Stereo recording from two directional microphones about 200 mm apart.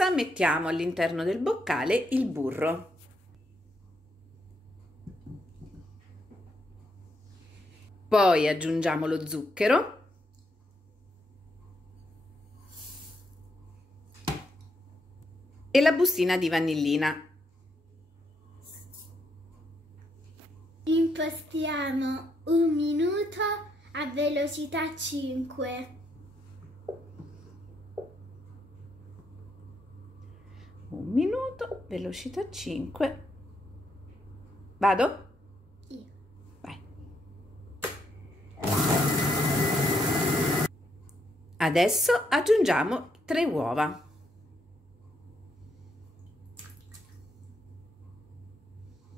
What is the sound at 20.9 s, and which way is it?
A child's voice, 65° right (ahead or behind).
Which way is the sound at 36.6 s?
Centre (ahead or behind).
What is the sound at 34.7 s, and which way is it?
Speech, centre (ahead or behind).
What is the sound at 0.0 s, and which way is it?
A woman's voice, 5° right (ahead or behind).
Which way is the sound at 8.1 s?
5° right (ahead or behind).